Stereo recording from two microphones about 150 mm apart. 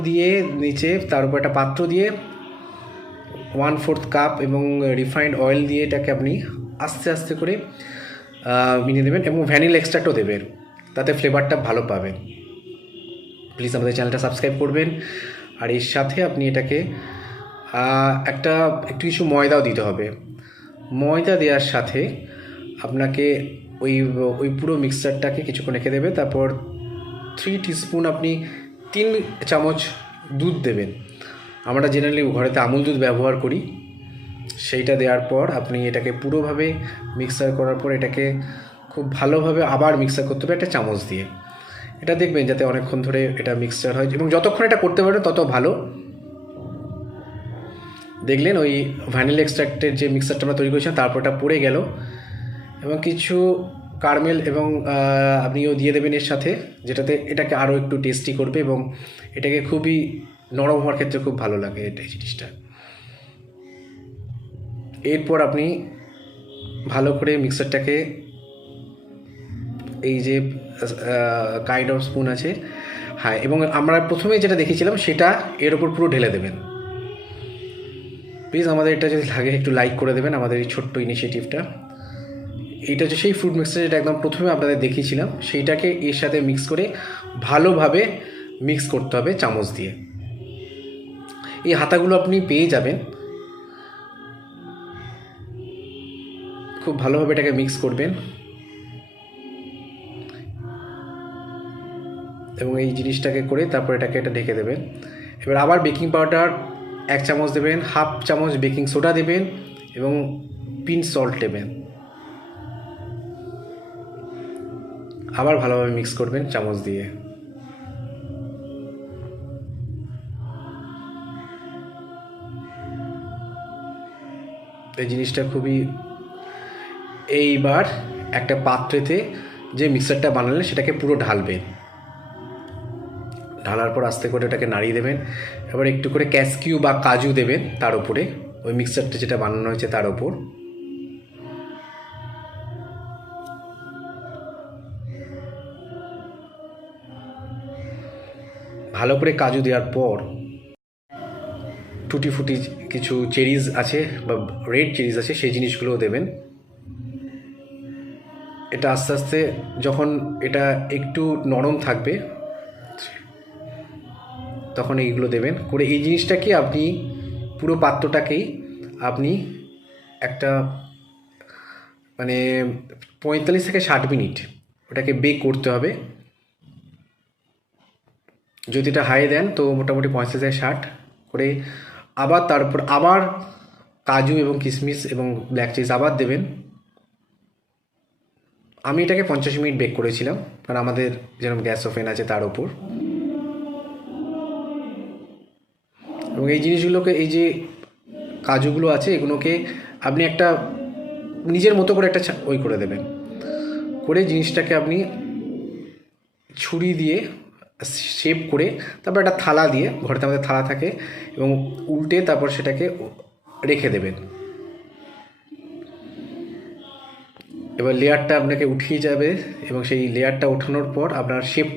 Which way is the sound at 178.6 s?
20° right (ahead or behind).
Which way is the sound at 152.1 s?
15° right (ahead or behind).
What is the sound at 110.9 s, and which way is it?
Speech, 30° right (ahead or behind).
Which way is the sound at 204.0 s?
25° right (ahead or behind).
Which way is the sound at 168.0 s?
20° right (ahead or behind).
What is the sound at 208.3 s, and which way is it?
Speech, 20° right (ahead or behind).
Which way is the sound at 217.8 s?
20° right (ahead or behind).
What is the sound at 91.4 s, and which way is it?
Speech, 25° right (ahead or behind).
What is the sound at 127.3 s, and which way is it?
Speech, 25° right (ahead or behind).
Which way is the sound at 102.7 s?
30° right (ahead or behind).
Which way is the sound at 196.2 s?
25° right (ahead or behind).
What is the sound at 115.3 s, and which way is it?
Speech, 25° right (ahead or behind).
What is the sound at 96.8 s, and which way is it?
A man's voice, 25° right (ahead or behind).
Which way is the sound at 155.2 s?
15° right (ahead or behind).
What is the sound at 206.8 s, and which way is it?
Speech, 25° right (ahead or behind).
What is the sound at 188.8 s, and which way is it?
A man's voice, 20° right (ahead or behind).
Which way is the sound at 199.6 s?
25° right (ahead or behind).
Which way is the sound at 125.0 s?
30° right (ahead or behind).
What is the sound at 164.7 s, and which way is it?
A man's voice, 20° right (ahead or behind).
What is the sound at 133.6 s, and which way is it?
A man's voice, 25° right (ahead or behind).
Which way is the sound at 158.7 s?
20° right (ahead or behind).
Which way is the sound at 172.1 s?
20° right (ahead or behind).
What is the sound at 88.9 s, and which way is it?
A man's voice, 25° right (ahead or behind).